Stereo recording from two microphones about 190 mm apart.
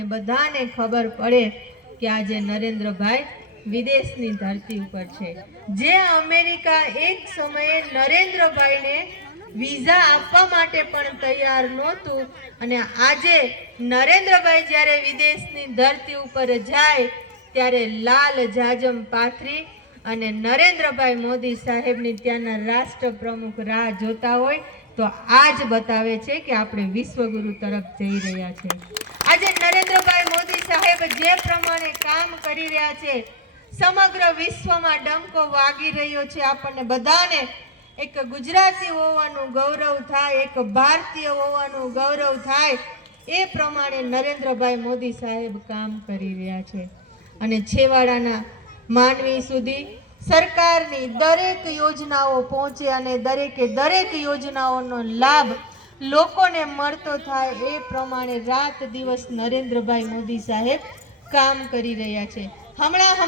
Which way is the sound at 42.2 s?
35° right (ahead or behind).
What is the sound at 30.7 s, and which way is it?
A woman's voice, 55° right (ahead or behind).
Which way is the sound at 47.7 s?
35° right (ahead or behind).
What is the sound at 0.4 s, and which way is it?
A woman's voice, 55° right (ahead or behind).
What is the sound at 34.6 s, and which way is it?
A man's voice, 45° right (ahead or behind).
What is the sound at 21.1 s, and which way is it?
A woman's voice, 70° right (ahead or behind).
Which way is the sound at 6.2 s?
55° right (ahead or behind).